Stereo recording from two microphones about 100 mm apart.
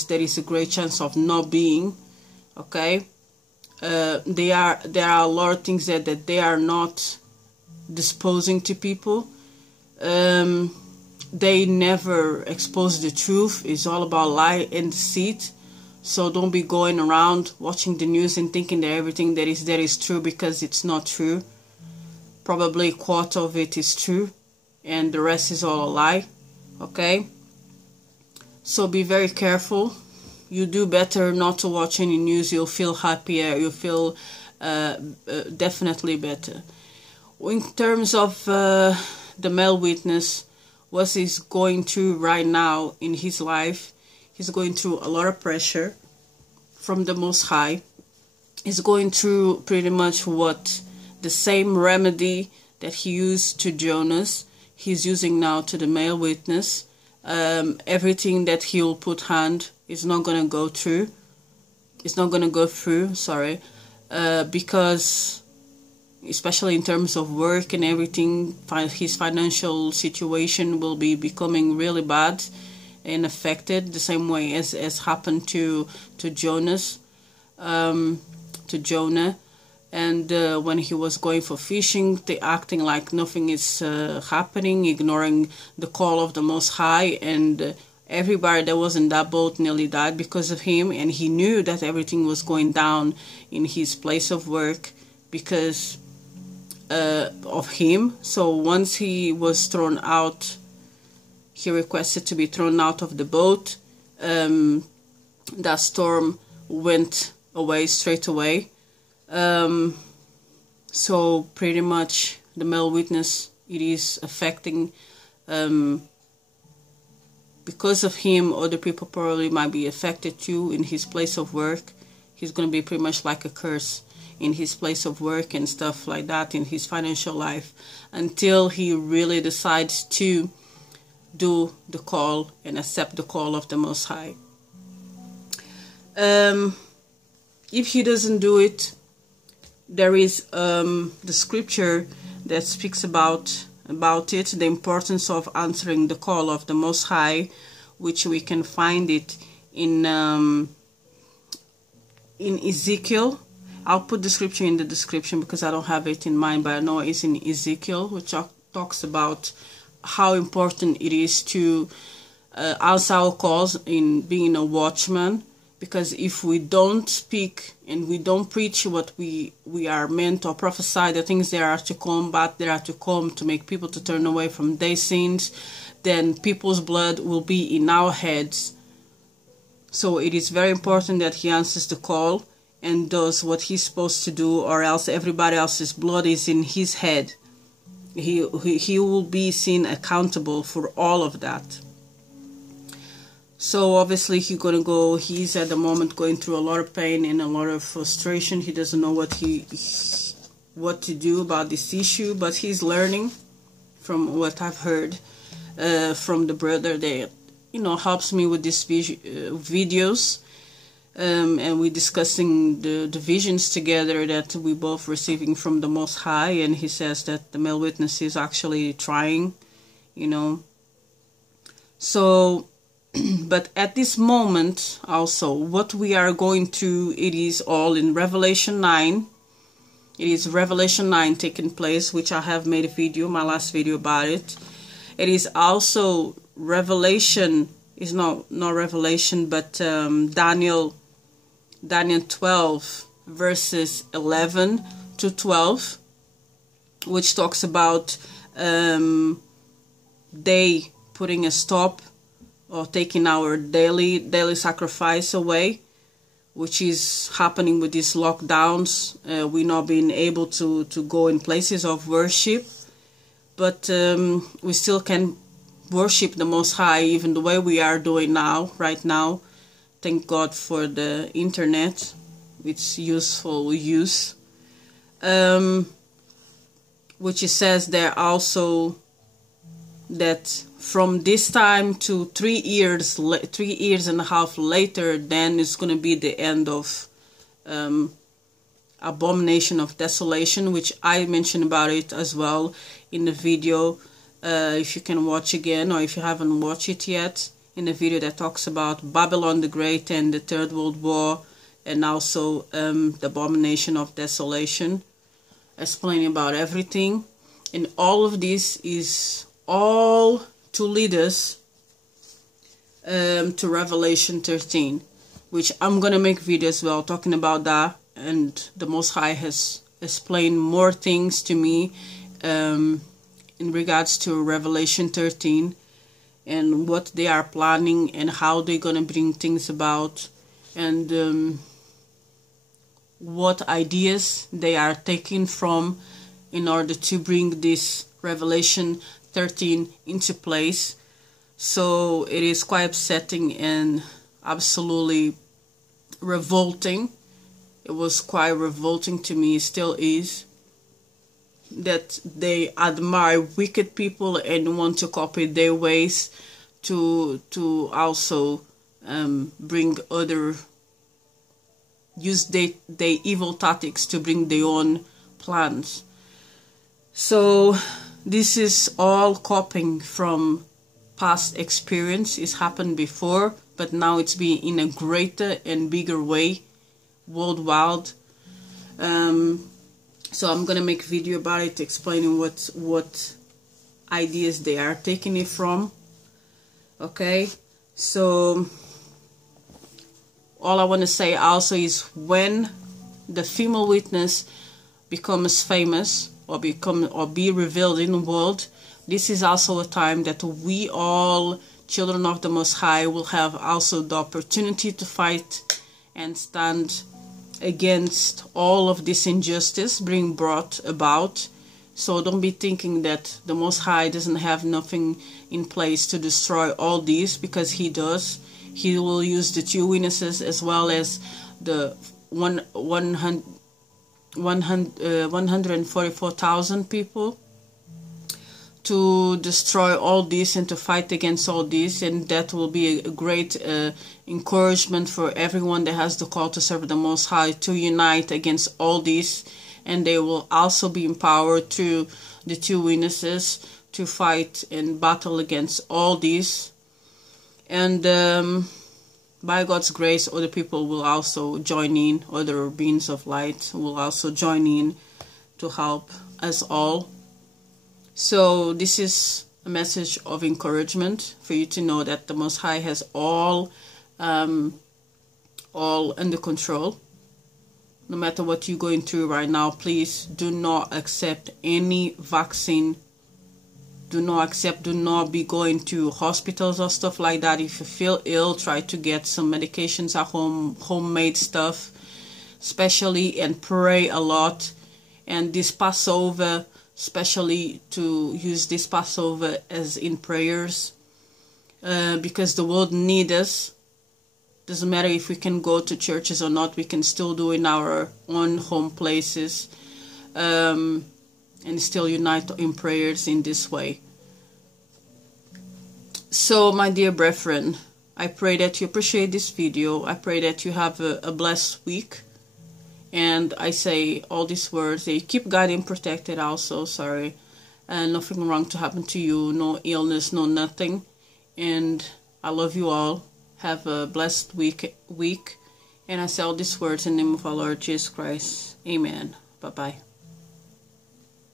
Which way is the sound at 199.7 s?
30° left (ahead or behind).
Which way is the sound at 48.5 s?
Centre (ahead or behind).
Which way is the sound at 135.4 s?
5° left (ahead or behind).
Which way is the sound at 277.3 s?
Centre (ahead or behind).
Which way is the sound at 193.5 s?
10° right (ahead or behind).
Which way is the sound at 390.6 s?
5° right (ahead or behind).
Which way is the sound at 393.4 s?
5° right (ahead or behind).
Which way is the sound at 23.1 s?
10° right (ahead or behind).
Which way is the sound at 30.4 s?
5° left (ahead or behind).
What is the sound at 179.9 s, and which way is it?
Speech, 5° right (ahead or behind).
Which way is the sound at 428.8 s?
5° right (ahead or behind).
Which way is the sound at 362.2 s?
Centre (ahead or behind).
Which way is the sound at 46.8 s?
5° right (ahead or behind).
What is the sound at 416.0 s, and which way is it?
Speech, centre (ahead or behind).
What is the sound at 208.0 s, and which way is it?
Speech, 5° right (ahead or behind).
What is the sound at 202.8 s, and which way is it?
Speech, 20° right (ahead or behind).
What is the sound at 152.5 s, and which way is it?
Speech, 10° right (ahead or behind).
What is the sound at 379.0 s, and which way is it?
Speech, 25° right (ahead or behind).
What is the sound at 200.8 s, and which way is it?
Speech, 15° right (ahead or behind).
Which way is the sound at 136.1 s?
5° right (ahead or behind).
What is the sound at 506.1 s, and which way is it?
Speech, centre (ahead or behind).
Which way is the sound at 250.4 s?
5° right (ahead or behind).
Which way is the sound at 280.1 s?
Centre (ahead or behind).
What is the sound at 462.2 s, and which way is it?
Speech, 5° right (ahead or behind).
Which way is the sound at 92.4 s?
Centre (ahead or behind).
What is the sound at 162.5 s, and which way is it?
Speech, 5° right (ahead or behind).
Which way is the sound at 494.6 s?
5° right (ahead or behind).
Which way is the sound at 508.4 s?
5° right (ahead or behind).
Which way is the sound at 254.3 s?
Centre (ahead or behind).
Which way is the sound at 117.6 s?
5° left (ahead or behind).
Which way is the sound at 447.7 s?
Centre (ahead or behind).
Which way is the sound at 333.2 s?
10° right (ahead or behind).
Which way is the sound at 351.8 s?
5° right (ahead or behind).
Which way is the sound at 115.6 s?
Centre (ahead or behind).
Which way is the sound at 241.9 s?
Centre (ahead or behind).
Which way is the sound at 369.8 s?
Centre (ahead or behind).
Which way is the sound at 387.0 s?
15° right (ahead or behind).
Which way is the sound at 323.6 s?
Centre (ahead or behind).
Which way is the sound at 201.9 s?
10° right (ahead or behind).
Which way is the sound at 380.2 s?
10° right (ahead or behind).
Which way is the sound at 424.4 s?
5° right (ahead or behind).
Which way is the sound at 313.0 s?
10° right (ahead or behind).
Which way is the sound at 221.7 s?
5° right (ahead or behind).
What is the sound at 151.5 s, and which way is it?
Tick-tock, 5° right (ahead or behind).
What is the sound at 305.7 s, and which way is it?
Speech, 15° right (ahead or behind).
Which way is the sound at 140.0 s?
10° left (ahead or behind).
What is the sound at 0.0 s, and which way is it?
Speech, 10° right (ahead or behind).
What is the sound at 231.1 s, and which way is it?
Speech, centre (ahead or behind).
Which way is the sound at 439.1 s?
5° right (ahead or behind).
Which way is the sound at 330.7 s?
10° right (ahead or behind).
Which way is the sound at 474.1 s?
5° right (ahead or behind).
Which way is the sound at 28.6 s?
10° right (ahead or behind).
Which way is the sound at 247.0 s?
Centre (ahead or behind).